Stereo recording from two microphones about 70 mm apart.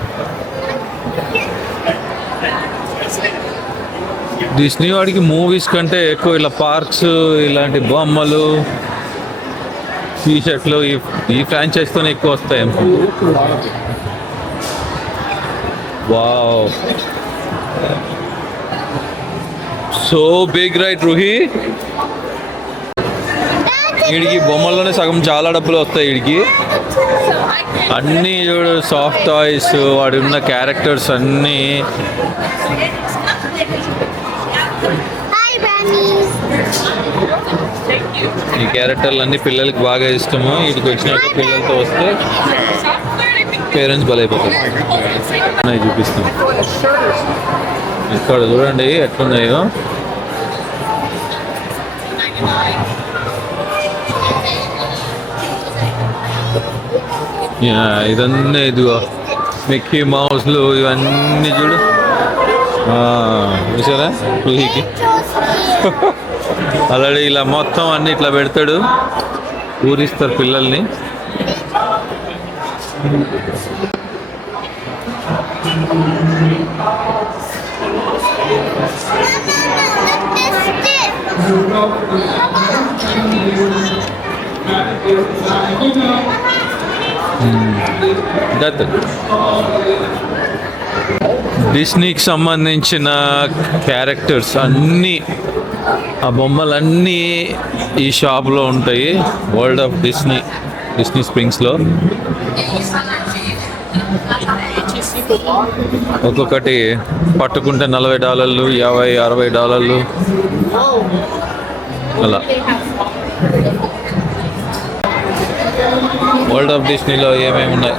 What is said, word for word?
Disney వాడికి movies కంటే ఎక్కువ ఇలా పార్క్స్, ఇలాంటి బొమ్మలు, టీ షర్ట్లు ఈ ఈ ఫ్రాంచైజ్తోనే ఎక్కువ వస్తాయి. Wow, so big right Ruhi. వీడికి బొమ్మల్లోనే సగం చాలా డబ్బులు వస్తాయి. వీడికి అన్నీ చూడు, సాఫ్ట్ టాయ్స్, వాడి ఉన్న క్యారెక్టర్స్ అన్నీ. ఈ క్యారెక్టర్లు అన్నీ పిల్లలకి బాగా ఇష్టము. వీటికి వచ్చినాక పిల్లలతో వస్తే పేరెంట్స్ బలైపోతారు. చూపిస్తాం ఇక్కడ చూడండి ఎట్లున్నాయో. ఇదన్నీ ఇదిగో మిక్కీ మౌస్లు ఇవన్నీ చూడు. చూసారా రూహికి ఆల్రెడీ ఇలా మొత్తం అన్ని ఇట్లా పెడతాడు, ఊరిస్తారు పిల్లల్ని. డిస్నీకి సంబంధించిన క్యారెక్టర్స్ అన్నీ, ఆ బొమ్మలన్నీ ఈ షాప్లో ఉంటాయి. World of Disney, Disney స్ప్రింగ్స్లో. ఒక్కొక్కటి పట్టుకుంటే నలభై డాలర్లు, యాభై అరవై డాలర్లు అలా. వరల్డ్ ఆఫ్ డిస్నీలో ఏమేమి ఉన్నాయి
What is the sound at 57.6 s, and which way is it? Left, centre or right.
A man's voice, centre.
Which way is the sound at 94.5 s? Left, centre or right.
Centre.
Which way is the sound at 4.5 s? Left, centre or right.
Centre.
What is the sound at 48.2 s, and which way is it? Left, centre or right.
A man's voice, centre.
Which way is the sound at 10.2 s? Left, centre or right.
Centre.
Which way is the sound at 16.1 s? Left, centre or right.
Left.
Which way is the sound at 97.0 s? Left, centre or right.
Centre.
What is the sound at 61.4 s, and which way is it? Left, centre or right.
Music, centre.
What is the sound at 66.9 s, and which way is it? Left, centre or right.
A man's voice, centre.